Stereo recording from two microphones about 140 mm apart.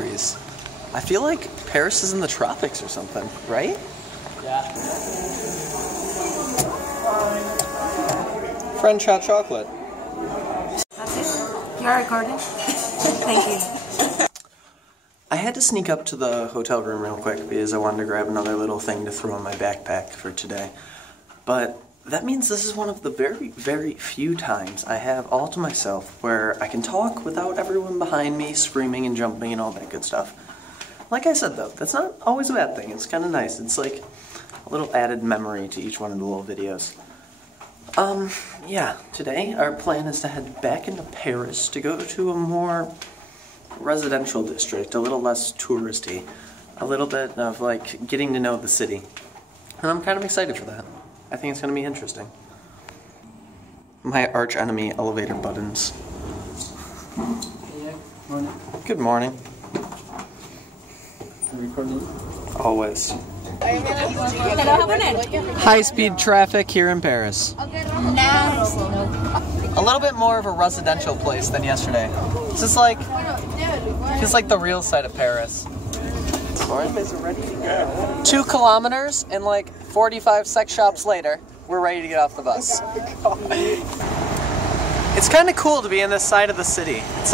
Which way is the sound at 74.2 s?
10° left (ahead or behind).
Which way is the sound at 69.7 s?
10° left (ahead or behind).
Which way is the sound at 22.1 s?
10° left (ahead or behind).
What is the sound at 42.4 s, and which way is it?
Speech, 10° right (ahead or behind).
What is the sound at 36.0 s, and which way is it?
Speech, 15° right (ahead or behind).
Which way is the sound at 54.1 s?
10° left (ahead or behind).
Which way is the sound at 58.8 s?
15° left (ahead or behind).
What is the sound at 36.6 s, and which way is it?
Speech, 10° left (ahead or behind).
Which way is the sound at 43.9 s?
10° left (ahead or behind).